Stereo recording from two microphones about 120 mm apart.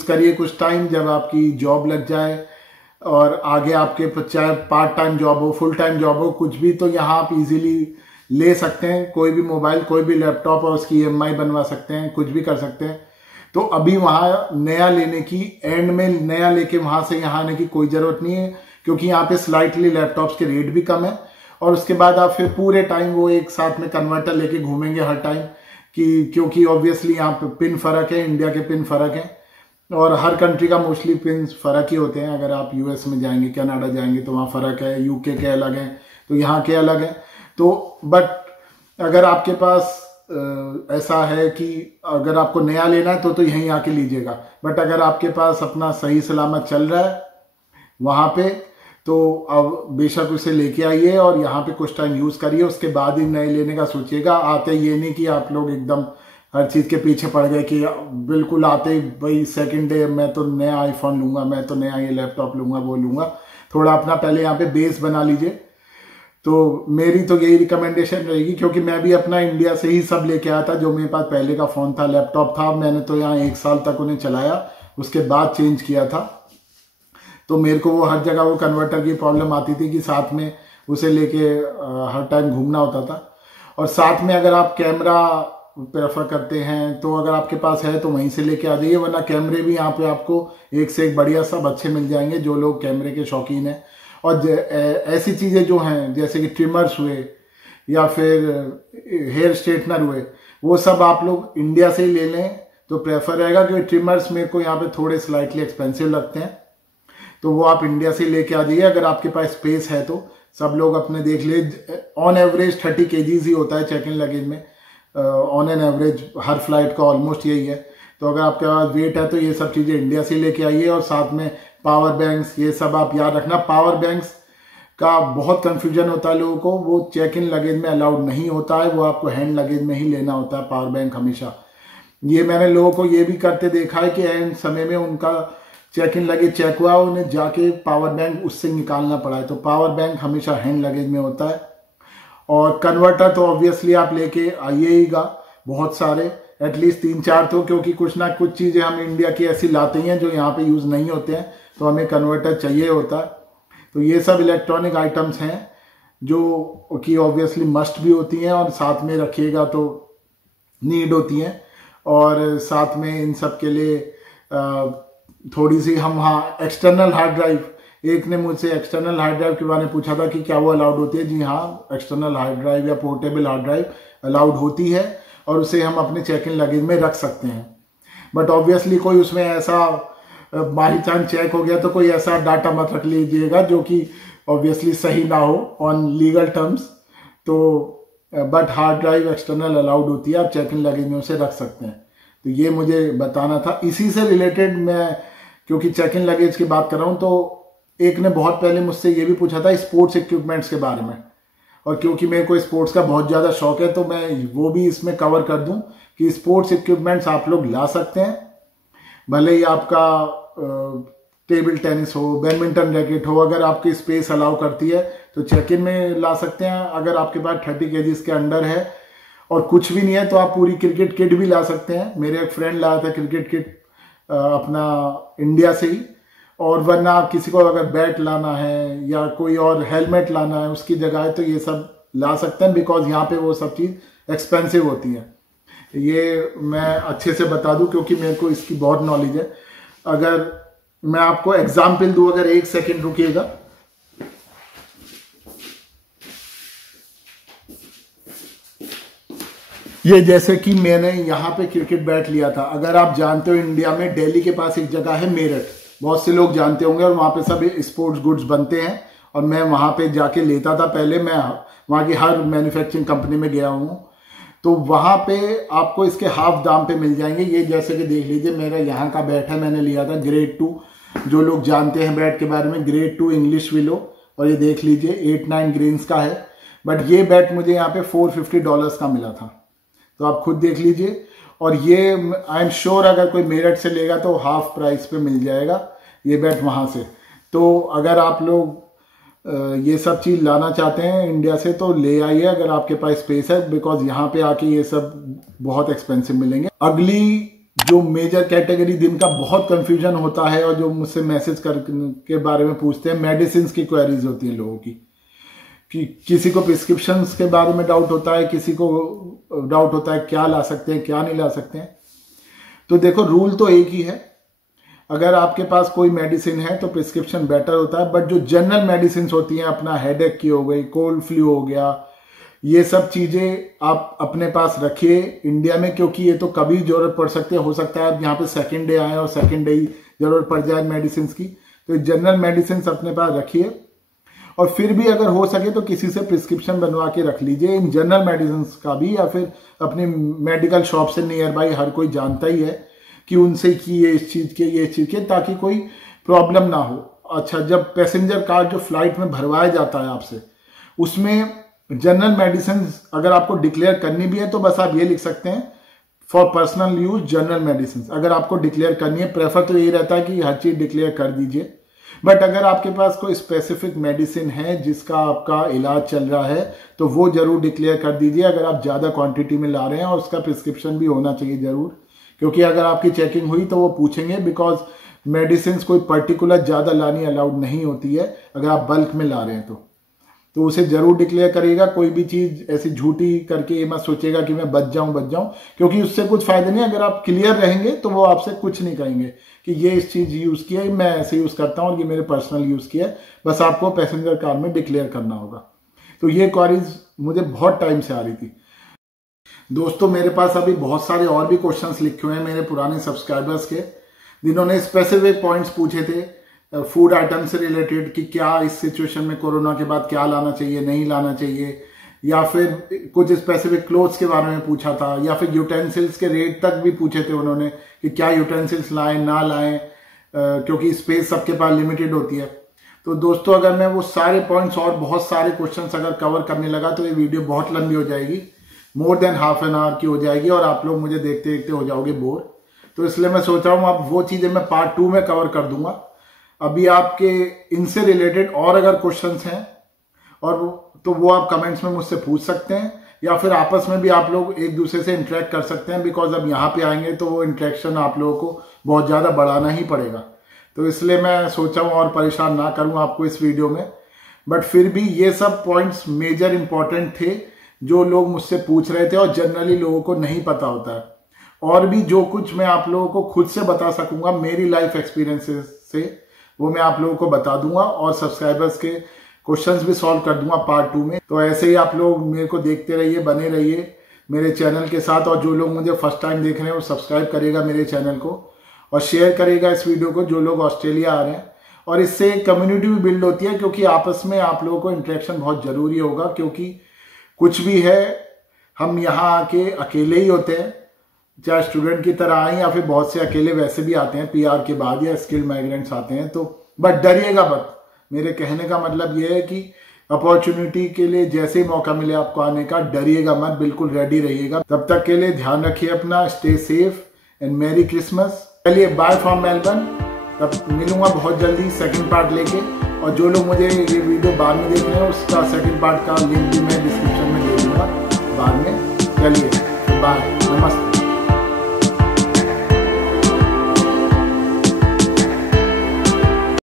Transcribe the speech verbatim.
करिए कुछ टाइम, जब आपकी जॉब लग जाए और आगे आपके चाहे पार्ट टाइम जॉब हो, फुल टाइम जॉब हो, कुछ भी, तो यहाँ आप इजीली ले सकते हैं। कोई भी मोबाइल, कोई भी लैपटॉप और उसकी ई एम आई बनवा सकते हैं, कुछ भी कर सकते हैं। तो अभी वहाँ नया लेने की, एंड में नया लेके वहाँ से यहाँ आने की कोई ज़रूरत नहीं है, क्योंकि यहाँ पे स्लाइटली लैपटॉप्स के रेट भी कम है। और उसके बाद आप फिर पूरे टाइम वो एक साथ में कन्वर्टर लेके घूमेंगे हर टाइम, कि क्योंकि ऑब्वियसली यहाँ पे पिन फ़र्क है, इंडिया के पिन फ़र्क है और हर कंट्री का मोस्टली पिन फ़र्क ही होते हैं। अगर आप यूएस में जाएंगे, कनाडा जाएंगे तो वहाँ फ़र्क है, यूके के अलग हैं तो यहाँ के अलग हैं। तो बट अगर आपके पास आ, ऐसा है कि अगर आपको नया लेना है तो तो यहीं आके लीजिएगा। बट अगर आपके पास अपना सही सलामत चल रहा है वहाँ पे, तो अब बेशक उसे लेके आइए और यहाँ पे कुछ टाइम यूज़ करिए, उसके बाद ही नए लेने का सोचिएगा। आते ये नहीं कि आप लोग एकदम हर चीज़ के पीछे पड़ गए कि बिल्कुल आते भाई सेकंड डे मैं तो नया आईफोन लूँगा, मैं तो नया ये लैपटॉप लूँगा, वो लूँगा। थोड़ा अपना पहले यहाँ पे बेस बना लीजिए। तो मेरी तो यही रिकमेंडेशन रहेगी, क्योंकि मैं भी अपना इंडिया से ही सब लेके आया था। जो मेरे पास पहले का फ़ोन था, लैपटॉप था, मैंने तो यहाँ एक साल तक उन्हें चलाया, उसके बाद चेंज किया था। तो मेरे को वो हर जगह वो कन्वर्टर की प्रॉब्लम आती थी कि साथ में उसे लेके हर टाइम घूमना होता था। और साथ में अगर आप कैमरा प्रेफर करते हैं तो अगर आपके पास है तो वहीं से लेके आ जाइए, वरना कैमरे भी यहाँ पे आपको एक से एक बढ़िया सब अच्छे मिल जाएंगे जो लोग कैमरे के शौकीन हैं। और ऐसी चीज़ें जो हैं जैसे कि ट्रिमर्स हुए या फिर हेयर स्ट्रेटनर हुए, वो सब आप लोग इंडिया से ही ले लें तो प्रेफर रहेगा, क्योंकि ट्रिमर्स मेरे को यहाँ पे थोड़े स्लाइटली एक्सपेंसिव लगते हैं। तो वो आप इंडिया से लेके आ जाइए अगर आपके पास स्पेस है तो। सब लोग अपने देख ले, ऑन एवरेज थर्टी केजीज ही होता है चेक इन लगेज में, on an average her flight का ऑलमोस्ट यही है। तो अगर आपके पास वेट है तो ये सब चीज़ें इंडिया से लेके आइए। और साथ में पावर बैंक्स, ये सब आप याद रखना। पावर बैंक्स का बहुत कंफ्यूजन होता है लोगों को, वो चेक इन लगेज में अलाउड नहीं होता है, वो आपको हैंड लगेज में ही लेना होता है पावर बैंक हमेशा। ये मैंने लोगों को ये भी करते देखा है कि एंड समय में उनका चेक इन लगेज चेक हुआ, उन्हें जाके पावर बैंक उससे निकालना पड़ा है। तो पावर बैंक हमेशा हैंड लगेज में होता है। और कन्वर्टर तो ऑब्वियसली आप लेके आइएगा बहुत सारे, एटलीस्ट तीन चार तो, क्योंकि कुछ ना कुछ चीज़ें हम इंडिया की ऐसी लाते हैं जो यहाँ पे यूज़ नहीं होते हैं, तो हमें कन्वर्टर चाहिए होता है। तो ये सब इलेक्ट्रॉनिक आइटम्स हैं जो कि ऑब्वियसली मस्ट भी होती हैं और साथ में रखिएगा तो नीड होती हैं। और साथ में इन सब के लिए आ, थोड़ी सी हम हाँ एक्सटर्नल हार्ड ड्राइव, एक ने मुझसे एक्सटर्नल हार्ड ड्राइव के बारे में पूछा था कि क्या वो अलाउड होती है। जी हाँ, एक्सटर्नल हार्ड ड्राइव या पोर्टेबल हार्ड ड्राइव अलाउड होती है और उसे हम अपने चेक इन लगेज में रख सकते हैं। बट ऑब्वियसली कोई उसमें ऐसा बाई चांस चेक हो गया तो कोई ऐसा डाटा मत रख लीजिएगा जो कि ऑब्वियसली सही ना हो ऑन लीगल टर्म्स। तो but hard drive external allowed होती है, आप चेक इन लगेज में उसे रख सकते हैं। तो ये मुझे बताना था। इसी से रिलेटेड मैं, क्योंकि चेक इन लगेज की बात कर रहा हूँ, तो एक ने बहुत पहले मुझसे ये भी पूछा था स्पोर्ट्स इक्विपमेंट्स के बारे में, और क्योंकि मेरे को स्पोर्ट्स का बहुत ज़्यादा शौक है तो मैं वो भी इसमें कवर कर दूं कि स्पोर्ट्स इक्विपमेंट्स आप लोग ला सकते हैं। भले ही आपका टेबल टेनिस हो, बैडमिंटन रैकेट हो, अगर आपकी स्पेस अलाउ करती है तो चेक इन में ला सकते हैं। अगर आपके पास थर्टी केजीज के अंडर है और कुछ भी नहीं है तो आप पूरी क्रिकेट किट भी ला सकते हैं। मेरे एक फ्रेंड लाया था क्रिकेट किट अपना इंडिया से ही। और वरना किसी को अगर बैट लाना है या कोई और हेलमेट लाना है उसकी जगह है तो ये सब ला सकते हैं, बिकॉज यहाँ पे वो सब चीज़ एक्सपेंसिव होती है। ये मैं अच्छे से बता दूं क्योंकि मेरे को इसकी बहुत नॉलेज है। अगर मैं आपको एग्जाम्पल दूं, अगर एक सेकेंड रुकिएगा। ये जैसे कि मैंने यहाँ पे क्रिकेट बैट लिया था। अगर आप जानते हो इंडिया में दिल्ली के पास एक जगह है मेरठ, बहुत से लोग जानते होंगे, और वहाँ पे सब स्पोर्ट्स गुड्स बनते हैं और मैं वहाँ पे जाके लेता था पहले। मैं वहाँ की हर मैन्युफैक्चरिंग कंपनी में गया हूँ तो वहाँ पे आपको इसके हाफ दाम पे मिल जाएंगे। ये जैसे कि देख लीजिए मेरा यहाँ का बैट है, मैंने लिया था ग्रेड टू। जो लोग जानते हैं बैट के बारे में, ग्रेड टू इंग्लिश विलो, और ये देख लीजिए एट नाइन ग्रेन्स का है। बट ये बैट मुझे यहाँ पे फोर फिफ्टी डॉलर्स का मिला था। तो आप खुद देख लीजिए। और ये आई एम श्योर अगर कोई मेरठ से लेगा तो हाफ प्राइस पे मिल जाएगा ये बैट वहाँ से। तो अगर आप लोग ये सब चीज़ लाना चाहते हैं इंडिया से तो ले आइए अगर आपके पास स्पेस है, बिकॉज यहाँ पे आके ये सब बहुत एक्सपेंसिव मिलेंगे। अगली जो मेजर कैटेगरी जिनका बहुत कंफ्यूजन होता है और जो मुझसे मैसेज कर के बारे में पूछते हैं, मेडिसिन की क्वेरीज होती हैं लोगों की, कि किसी को प्रिस्क्रिप्शन के बारे में डाउट होता है, किसी को डाउट होता है क्या ला सकते हैं क्या नहीं ला सकते हैं। तो देखो रूल तो एक ही है, अगर आपके पास कोई मेडिसिन है तो प्रिस्क्रिप्शन बेटर होता है, बट जो जनरल मेडिसिन होती हैं, अपना हेडेक की हो गई, कोल्ड फ्लू हो गया, ये सब चीजें आप अपने पास रखिए इंडिया में, क्योंकि ये तो कभी जरूरत पड़ सकती है। हो सकता है आप यहाँ पे सेकेंड डे आए और सेकेंड डे ही जरूरत पड़ जाए मेडिसिन की, तो जनरल मेडिसिन अपने पास रखिए। और फिर भी अगर हो सके तो किसी से प्रिस्क्रिप्शन बनवा के रख लीजिए इन जनरल मेडिसिन का भी, या फिर अपनी मेडिकल शॉप से नियर बाई, हर कोई जानता ही है कि उनसे की ये इस चीज के ये इस चीज के, ताकि कोई प्रॉब्लम ना हो। अच्छा, जब पैसेंजर कार्ड जो फ्लाइट में भरवाया जाता है आपसे, उसमें जनरल मेडिसिन अगर आपको डिक्लेयर करनी भी है तो बस आप ये लिख सकते हैं for personal use general medicine. अगर आपको डिक्लेयर करनी है, प्रेफर तो यही रहता है कि हर चीज डिक्लेयर कर दीजिए, बट अगर आपके पास कोई स्पेसिफिक मेडिसिन है जिसका आपका इलाज चल रहा है तो वो जरूर डिक्लेयर कर दीजिए अगर आप ज्यादा क्वांटिटी में ला रहे हैं, और उसका प्रिस्क्रिप्शन भी होना चाहिए जरूर, क्योंकि अगर आपकी चेकिंग हुई तो वो पूछेंगे, बिकॉज मेडिसिन कोई पर्टिकुलर ज्यादा लानी अलाउड नहीं होती है अगर आप बल्क में ला रहे हैं तो तो उसे जरूर डिक्लेयर करिएगा। कोई भी चीज ऐसी झूठी करके ये मत सोचेगा कि मैं बच जाऊं बच जाऊं, क्योंकि उससे कुछ फायदा नहीं। अगर आप क्लियर रहेंगे तो वो आपसे कुछ नहीं कहेंगे कि ये इस चीज यूज किया है, मैं ऐसे यूज करता हूं और ये मेरे पर्सनल यूज किया है, बस आपको पैसेंजर कार में डिक्लेयर करना होगा। तो ये क्वेरीज मुझे बहुत टाइम से आ रही थी। दोस्तों, मेरे पास अभी बहुत सारे और भी क्वेश्चंस लिखे हुए हैं मेरे पुराने सब्सक्राइबर्स के, जिन्होंने स्पेसिफिक पॉइंट्स पूछे थे फूड आइटम से रिलेटेड, कि क्या इस सिचुएशन में कोरोना के बाद क्या लाना चाहिए नहीं लाना चाहिए, या फिर कुछ स्पेसिफिक क्लोथ्स के बारे में पूछा था, या फिर यूटेंसिल्स के रेट तक भी पूछे थे उन्होंने कि क्या यूटेंसिल्स लाएं ना लाएं, क्योंकि स्पेस सबके पास लिमिटेड होती है। तो दोस्तों, अगर मैं वो सारे पॉइंट्स और बहुत सारे क्वेश्चंस अगर कवर करने लगा तो ये वीडियो बहुत लंबी हो जाएगी, more than half an hour की हो जाएगी, और आप लोग मुझे देखते देखते हो जाओगे बोर। तो इसलिए मैं सोच रहा हूं अब वो चीजें मैं पार्ट टू में कवर कर दूंगा। अभी आपके इनसे रिलेटेड और अगर क्वेश्चंस हैं और तो वो आप कमेंट्स में मुझसे पूछ सकते हैं, या फिर आपस में भी आप लोग एक दूसरे से इंटरेक्ट कर सकते हैं, बिकॉज अब यहाँ पे आएंगे तो वो इंटरेक्शन आप लोगों को बहुत ज्यादा बढ़ाना ही पड़ेगा। तो इसलिए मैं सोचा हूँ और परेशान ना करूँ आपको इस वीडियो में, बट फिर भी ये सब पॉइंट्स मेजर इंपॉर्टेंट थे जो लोग मुझसे पूछ रहे थे और जनरली लोगों को नहीं पता होता है। और भी जो कुछ मैं आप लोगों को खुद से बता सकूंगा मेरी लाइफ एक्सपीरियंसेस से, वो मैं आप लोगों को बता दूंगा, और सब्सक्राइबर्स के क्वेश्चंस भी सॉल्व कर दूंगा पार्ट टू में। तो ऐसे ही आप लोग मेरे को देखते रहिए, बने रहिए मेरे चैनल के साथ, और जो लोग मुझे फर्स्ट टाइम देख रहे हैं वो सब्सक्राइब करिएगा मेरे चैनल को, और शेयर करिएगा इस वीडियो को जो लोग ऑस्ट्रेलिया आ रहे हैं। और इससे कम्युनिटी भी बिल्ड होती है, क्योंकि आपस में आप लोगों को इंटरेक्शन बहुत जरूरी होगा, क्योंकि कुछ भी है हम यहाँ आके अकेले ही होते हैं, चाहे स्टूडेंट की तरह आए या फिर बहुत से अकेले वैसे भी आते हैं पीआर के बाद, या स्किल्ड माइग्रेंट्स आते हैं। तो बट डरिएगा मत, मेरे कहने का मतलब ये है कि अपॉर्चुनिटी के लिए जैसे ही मौका मिले आपको आने का, डरिएगा मत, बिल्कुल रेडी रहिएगा। तब तक के लिए ध्यान रखिए अपना, stay safe and merry Christmas. चलिए बाय फ्रॉम मेलबर्न, तब मिलूंगा बहुत जल्दी सेकंड पार्ट लेके, और जो लोग मुझे ये वीडियो बाद में देख रहे हैं उसका सेकंड पार्ट का लिंक भी मैं डिस्क्रिप्शन में दे दूंगा बाद में। चलिए बाय, नमस्ते।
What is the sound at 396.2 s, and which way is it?
Speech, 10° left (ahead or behind).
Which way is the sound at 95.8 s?
10° left (ahead or behind).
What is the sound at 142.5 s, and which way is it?
Speech, 10° left (ahead or behind).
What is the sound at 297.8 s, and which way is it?
Speech, centre (ahead or behind).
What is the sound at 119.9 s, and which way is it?
Speech, 10° left (ahead or behind).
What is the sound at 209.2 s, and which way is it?
Speech, 10° left (ahead or behind).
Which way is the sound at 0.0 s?
10° left (ahead or behind).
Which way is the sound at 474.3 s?
10° left (ahead or behind).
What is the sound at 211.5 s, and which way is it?
Speech, 10° left (ahead or behind).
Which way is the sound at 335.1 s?
10° left (ahead or behind).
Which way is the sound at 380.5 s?
10° left (ahead or behind).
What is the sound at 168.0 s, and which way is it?
A man's voice, 10° left (ahead or behind).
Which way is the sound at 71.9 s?
10° left (ahead or behind).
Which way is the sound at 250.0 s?
5° right (ahead or behind).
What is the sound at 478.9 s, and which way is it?
Speech, 10° left (ahead or behind).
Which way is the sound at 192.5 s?
10° left (ahead or behind).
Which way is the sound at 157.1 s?
10° left (ahead or behind).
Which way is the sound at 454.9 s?
10° left (ahead or behind).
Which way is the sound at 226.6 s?
10° left (ahead or behind).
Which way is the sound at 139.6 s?
10° left (ahead or behind).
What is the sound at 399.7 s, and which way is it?
Speech, 10° left (ahead or behind).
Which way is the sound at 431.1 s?
10° left (ahead or behind).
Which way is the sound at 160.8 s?
10° left (ahead or behind).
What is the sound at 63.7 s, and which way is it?
Speech, 10° left (ahead or behind).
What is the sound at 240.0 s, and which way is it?
A man's voice, 15° left (ahead or behind).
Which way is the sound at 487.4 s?
10° left (ahead or behind).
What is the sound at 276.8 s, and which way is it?
Speech, 15° left (ahead or behind).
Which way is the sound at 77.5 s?
15° left (ahead or behind).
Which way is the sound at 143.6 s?
10° left (ahead or behind).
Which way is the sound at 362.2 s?
15° left (ahead or behind).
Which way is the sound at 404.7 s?
10° left (ahead or behind).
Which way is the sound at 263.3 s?
10° left (ahead or behind).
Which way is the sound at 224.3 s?
15° left (ahead or behind).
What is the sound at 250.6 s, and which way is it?
A man's voice, centre (ahead or behind).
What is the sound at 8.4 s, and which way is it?
Speech, 10° left (ahead or behind).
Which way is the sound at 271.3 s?
10° left (ahead or behind).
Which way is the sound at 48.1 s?
10° left (ahead or behind).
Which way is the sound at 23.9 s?
10° left (ahead or behind).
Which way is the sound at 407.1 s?
15° left (ahead or behind).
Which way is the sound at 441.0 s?
10° left (ahead or behind).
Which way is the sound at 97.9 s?
10° left (ahead or behind).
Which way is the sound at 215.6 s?
10° left (ahead or behind).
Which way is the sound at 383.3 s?
10° left (ahead or behind).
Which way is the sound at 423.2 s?
15° left (ahead or behind).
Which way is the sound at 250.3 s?
20° right (ahead or behind).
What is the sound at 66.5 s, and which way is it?
Speech, 10° left (ahead or behind).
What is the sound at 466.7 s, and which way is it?
A man's voice, 10° left (ahead or behind).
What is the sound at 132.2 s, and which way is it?
Speech, 10° left (ahead or behind).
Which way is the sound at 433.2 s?
10° left (ahead or behind).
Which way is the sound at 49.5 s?
10° left (ahead or behind).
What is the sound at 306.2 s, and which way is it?
Speech, 5° left (ahead or behind).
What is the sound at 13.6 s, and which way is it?
Speech, 10° left (ahead or behind).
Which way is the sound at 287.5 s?
10° left (ahead or behind).